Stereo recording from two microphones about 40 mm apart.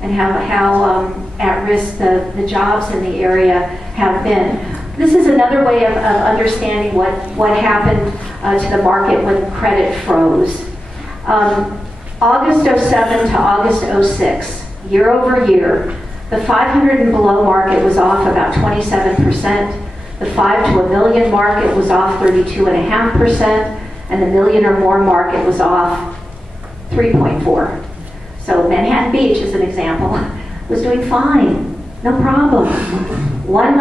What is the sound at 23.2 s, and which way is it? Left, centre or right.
A woman's voice, right.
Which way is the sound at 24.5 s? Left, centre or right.
Centre.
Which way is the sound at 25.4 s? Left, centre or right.
Right.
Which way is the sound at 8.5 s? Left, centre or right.
Centre.